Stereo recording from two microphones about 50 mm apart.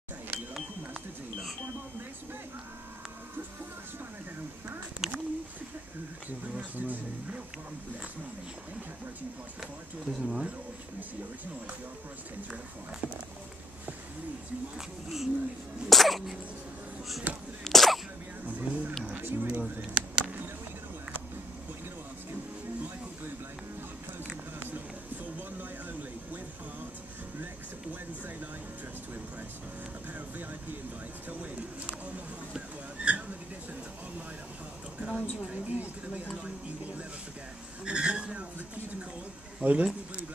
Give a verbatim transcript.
त्यसमा Wednesday night, dressed to impress. A pair of V I P invites to win on the Heart Network. Found the conditions online at heart dot co dot U K. It's going to be a night you will never forget. Listen out for the cue to call.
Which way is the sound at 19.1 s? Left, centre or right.
Right.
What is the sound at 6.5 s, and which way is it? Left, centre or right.
Speech, right.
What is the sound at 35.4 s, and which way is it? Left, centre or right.
A woman's voice, right.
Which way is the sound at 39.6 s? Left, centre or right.
Right.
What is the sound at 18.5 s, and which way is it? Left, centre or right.
Speech, right.